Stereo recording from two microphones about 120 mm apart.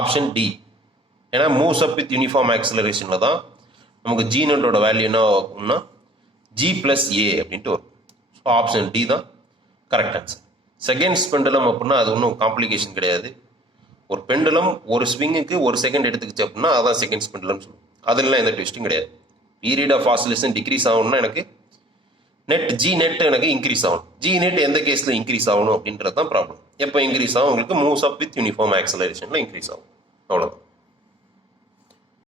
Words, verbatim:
Option D. ஏன்னா moves up with uniform ஆக்சலரேஷனில் தான் நமக்கு ஜி நாட்டோட வேல்யூ என்ன ஆகும்னா ஜி பிளஸ் ஏ அப்படின்ட்டு வரும். ஸோ ஆப்ஷன் டி தான் கரெக்ட் ஆன்சர். செகண்ட்ஸ் பெண்டுலம் அப்படின்னா அது ஒன்றும் காம்ப்ளிகேஷன் கிடையாது. ஒரு பெண்டுலம் ஒரு ஸ்விங்குக்கு ஒரு செகண்ட் எடுத்துக்கிச்சு அப்படின்னா அதான் செகண்ட்ஸ் பெண்டுலம் சொல்லுவோம். அதெல்லாம் எந்த ட்விஸ்ட்டும் கிடையாது. பீரியட் ஆஃப் ஆசிலேஷன் டிக்ரீஸ் ஆகணும்னா எனக்கு நெட் ஜி நெட் எனக்கு இன்க்ரீஸ் ஆகணும். ஜி நெட் எந்த கேஸில் இன்க்ரீஸ் ஆகணும் அப்படின்றது தான் ப்ராப்ளம். எப்போ இன்க்ரீஸ் ஆகும் உங்களுக்கு moves up with uniform ஆக்சலரேஷனில் increase ஆகும். அவ்வளோதான்.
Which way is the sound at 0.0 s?
45° right (ahead or behind).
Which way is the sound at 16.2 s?
35° right (ahead or behind).